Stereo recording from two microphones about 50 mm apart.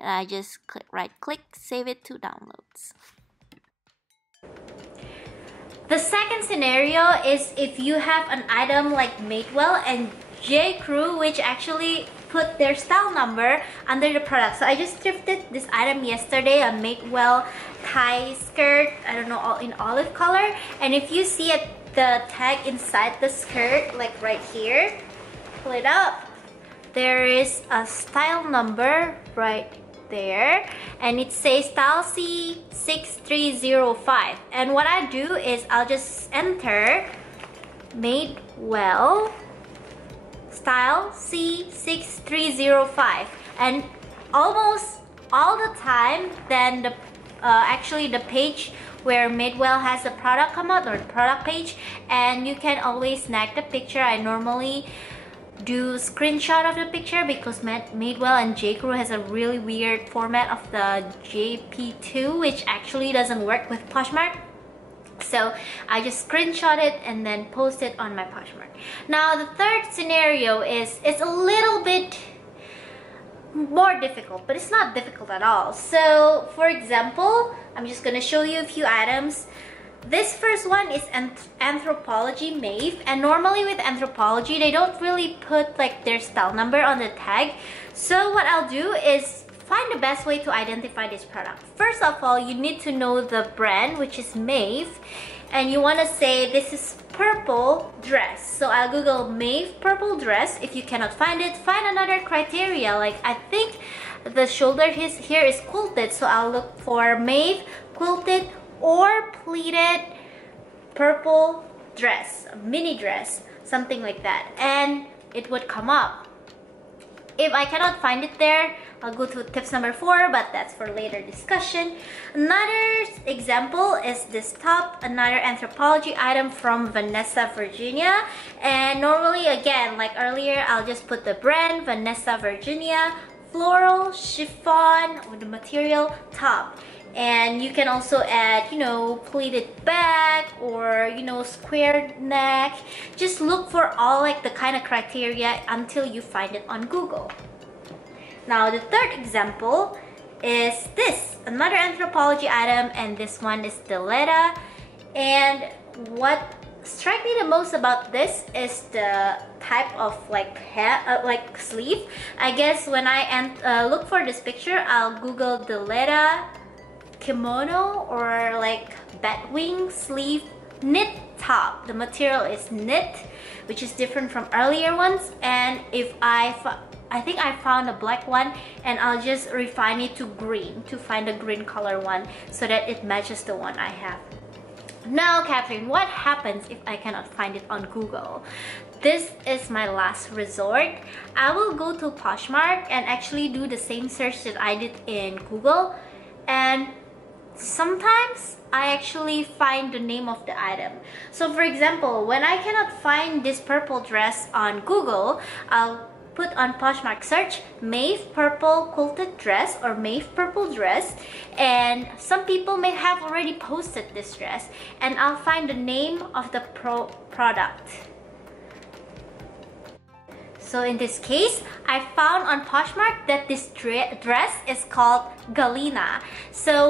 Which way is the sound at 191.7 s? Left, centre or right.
Left.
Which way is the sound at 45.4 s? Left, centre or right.
Centre.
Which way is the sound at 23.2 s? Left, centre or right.
Centre.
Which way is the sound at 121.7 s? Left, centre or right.
Centre.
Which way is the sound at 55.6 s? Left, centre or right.
Centre.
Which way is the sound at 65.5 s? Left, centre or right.
Centre.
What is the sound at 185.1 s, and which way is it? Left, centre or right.
A woman's voice, centre.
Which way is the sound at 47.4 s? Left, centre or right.
Centre.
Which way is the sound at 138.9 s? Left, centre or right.
Left.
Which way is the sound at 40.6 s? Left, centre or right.
Centre.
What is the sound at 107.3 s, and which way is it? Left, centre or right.
Child singing, centre.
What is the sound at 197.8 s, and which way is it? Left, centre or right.
A woman's voice, centre.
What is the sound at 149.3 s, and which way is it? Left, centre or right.
A woman's voice, centre.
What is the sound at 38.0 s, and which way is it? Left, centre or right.
A woman's voice, centre.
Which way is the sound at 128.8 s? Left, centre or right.
Left.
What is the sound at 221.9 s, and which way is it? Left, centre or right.
A woman's voice, centre.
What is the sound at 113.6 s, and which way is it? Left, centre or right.
A woman's voice, centre.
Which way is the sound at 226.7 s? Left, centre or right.
Left.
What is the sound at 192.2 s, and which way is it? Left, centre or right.
A woman's voice, centre.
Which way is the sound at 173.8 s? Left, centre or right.
Centre.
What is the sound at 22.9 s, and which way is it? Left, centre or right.
A woman's voice, left.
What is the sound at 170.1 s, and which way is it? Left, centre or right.
A woman's voice, left.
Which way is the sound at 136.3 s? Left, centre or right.
Centre.